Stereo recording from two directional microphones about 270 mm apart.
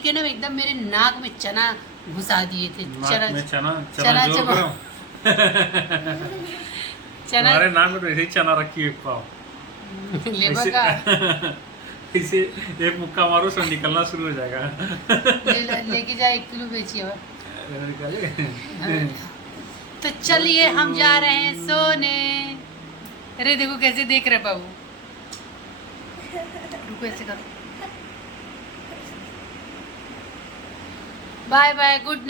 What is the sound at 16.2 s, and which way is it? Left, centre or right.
Female singing, centre.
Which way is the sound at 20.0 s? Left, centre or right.
Centre.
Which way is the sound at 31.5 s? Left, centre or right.
Centre.